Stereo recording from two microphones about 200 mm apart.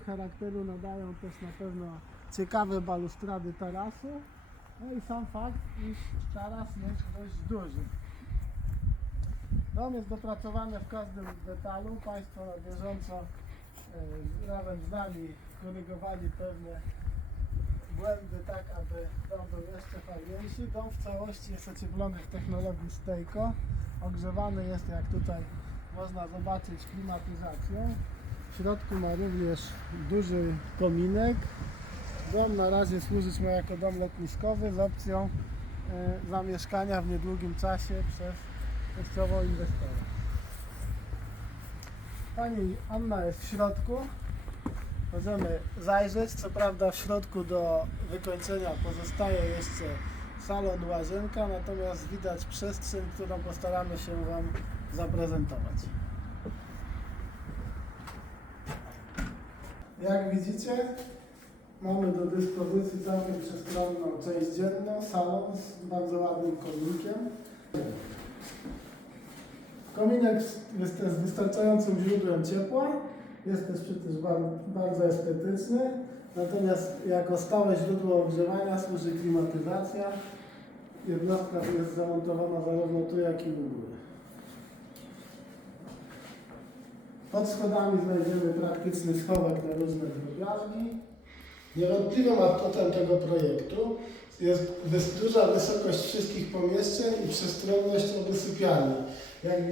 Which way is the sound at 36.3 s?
Centre (ahead or behind).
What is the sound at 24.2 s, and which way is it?
Speech, 15° right (ahead or behind).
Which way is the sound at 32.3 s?
50° right (ahead or behind).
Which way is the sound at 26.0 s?
20° right (ahead or behind).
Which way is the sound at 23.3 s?
Centre (ahead or behind).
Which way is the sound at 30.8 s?
25° right (ahead or behind).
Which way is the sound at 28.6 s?
55° right (ahead or behind).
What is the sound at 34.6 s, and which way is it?
Speech, 25° right (ahead or behind).